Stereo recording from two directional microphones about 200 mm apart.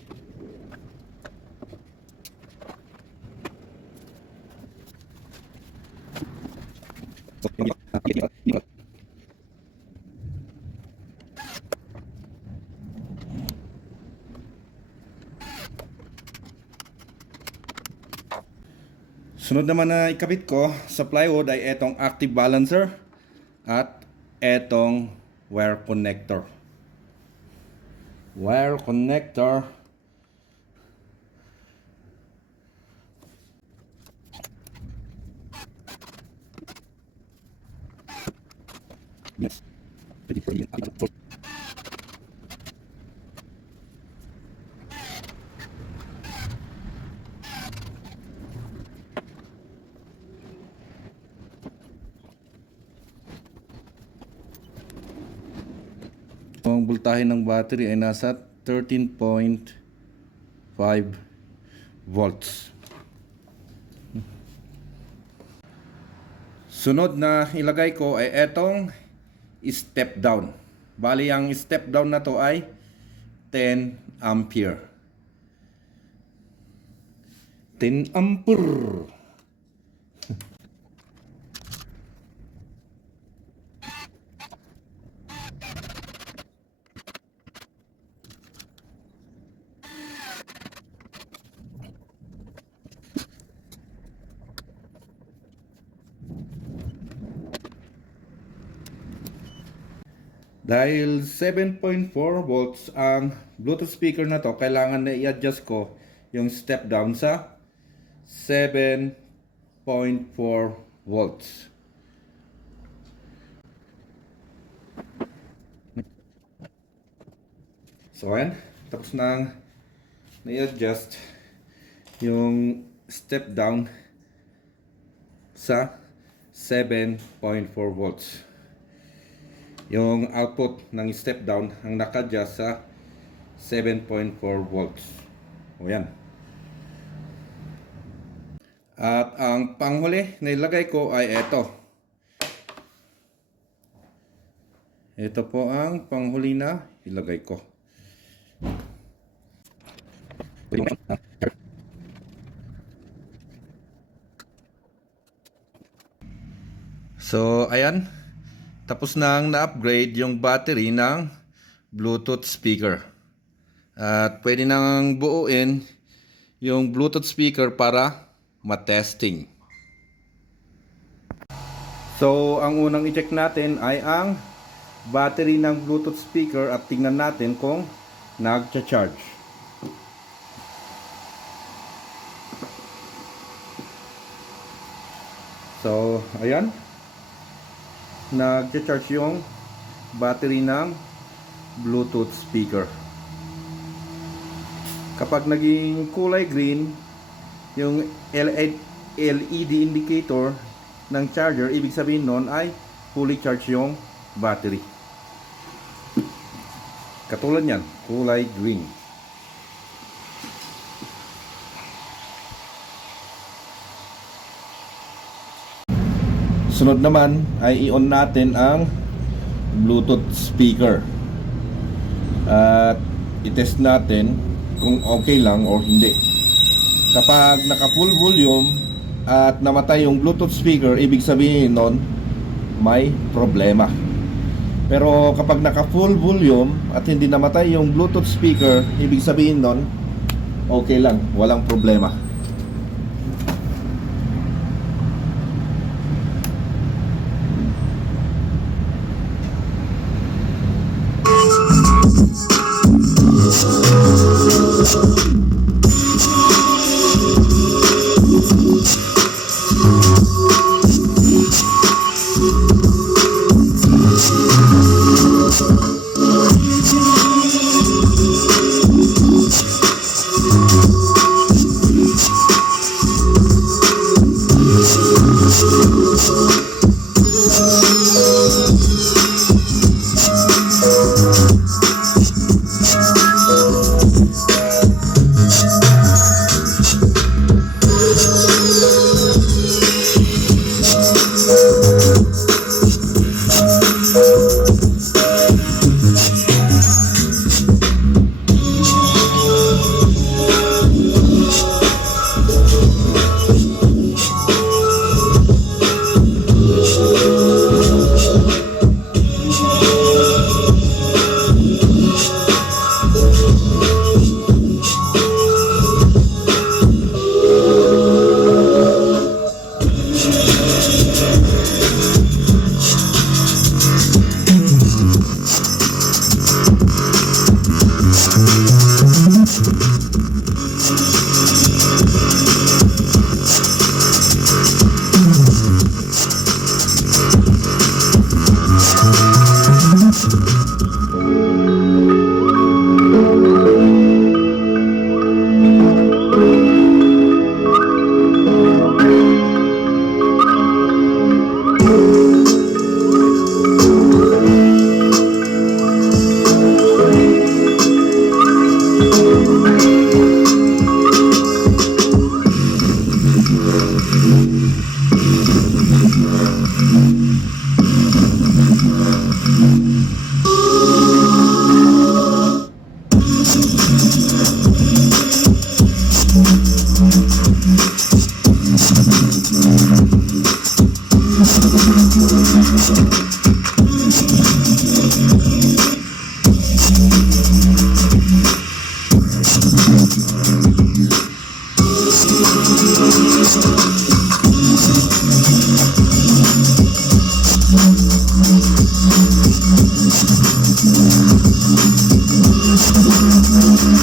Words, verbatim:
Sunod naman na ikabit ko sa plywood ay etong active balancer at etong wire connector. Wire connector. Yes. Ang voltahe ng battery ay nasa thirteen point five volts. Sunod na ilagay ko ay etong step down. Bali ang step down na to ay ten ampere. ten ampere. Dahil seven point four volts ang Bluetooth speaker na to, kailangan na i-adjust ko yung step down sa seven point four volts. So ayan, tapos na na-i-adjust yung step down sa seven point four volts. Yung output ng step down ang naka-adjust sa seven point four volts. O yan. At ang panghuli na ilagay ko ay ito. Ito po ang panghuli na ilagay ko. So ayan. Tapos nang na-upgrade yung battery ng Bluetooth speaker. At pwede nang buuin yung Bluetooth speaker para matesting. So, ang unang i-check natin ay ang battery ng Bluetooth speaker at tingnan natin kung nagcha-charge. So, ayan. Nag-charge yung battery ng Bluetooth speaker. Kapag naging kulay green yung L E D indicator ng charger, ibig sabihin nun ay fully charged yung battery. Katulad yan, kulay green. Sunod naman ay i-on natin ang Bluetooth speaker at i-test natin kung okay lang o hindi. Kapag naka full volume at namatay yung Bluetooth speaker, ibig sabihin nun may problema. Pero kapag naka full volume at hindi namatay yung Bluetooth speaker, ibig sabihin nun okay lang, walang problema.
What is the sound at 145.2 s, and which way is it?
Speech, 45° right (ahead or behind).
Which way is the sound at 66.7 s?
55° right (ahead or behind).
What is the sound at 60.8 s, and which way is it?
Speech, 40° right (ahead or behind).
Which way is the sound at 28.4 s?
35° right (ahead or behind).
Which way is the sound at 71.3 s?
55° right (ahead or behind).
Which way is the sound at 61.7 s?
55° right (ahead or behind).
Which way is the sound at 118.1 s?
50° left (ahead or behind).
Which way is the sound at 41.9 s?
5° left (ahead or behind).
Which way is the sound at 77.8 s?
45° right (ahead or behind).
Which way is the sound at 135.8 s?
40° left (ahead or behind).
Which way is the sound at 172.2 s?
5° left (ahead or behind).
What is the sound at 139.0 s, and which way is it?
Speech, 50° right (ahead or behind).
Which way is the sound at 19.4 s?
45° right (ahead or behind).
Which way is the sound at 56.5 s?
40° right (ahead or behind).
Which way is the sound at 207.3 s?
15° left (ahead or behind).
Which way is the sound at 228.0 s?
25° left (ahead or behind).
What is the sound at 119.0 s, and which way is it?
Speech, 50° left (ahead or behind).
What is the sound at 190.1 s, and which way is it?
Speech, 15° left (ahead or behind).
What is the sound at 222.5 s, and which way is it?
Speech, 30° left (ahead or behind).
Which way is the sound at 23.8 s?
45° right (ahead or behind).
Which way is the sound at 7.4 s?
40° right (ahead or behind).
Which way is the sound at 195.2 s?
15° left (ahead or behind).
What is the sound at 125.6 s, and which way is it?
Speech, 50° left (ahead or behind).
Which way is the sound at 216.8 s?
25° left (ahead or behind).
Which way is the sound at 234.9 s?
25° left (ahead or behind).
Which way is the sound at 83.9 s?
Centre (ahead or behind).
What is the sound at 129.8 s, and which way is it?
Speech, 50° left (ahead or behind).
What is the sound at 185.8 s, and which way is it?
Speech, 15° left (ahead or behind).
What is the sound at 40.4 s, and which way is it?
Speech, 45° right (ahead or behind).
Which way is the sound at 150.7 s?
50° right (ahead or behind).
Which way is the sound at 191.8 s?
15° left (ahead or behind).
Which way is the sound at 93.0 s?
50° right (ahead or behind).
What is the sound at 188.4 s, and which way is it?
Speech, 15° left (ahead or behind).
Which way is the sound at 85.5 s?
Centre (ahead or behind).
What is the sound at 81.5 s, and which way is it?
Single-lens reflex camera, 15° right (ahead or behind).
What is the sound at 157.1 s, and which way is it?
Speech, 20° left (ahead or behind).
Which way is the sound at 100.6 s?
45° left (ahead or behind).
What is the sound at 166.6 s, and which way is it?
Speech, 25° left (ahead or behind).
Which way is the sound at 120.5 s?
55° left (ahead or behind).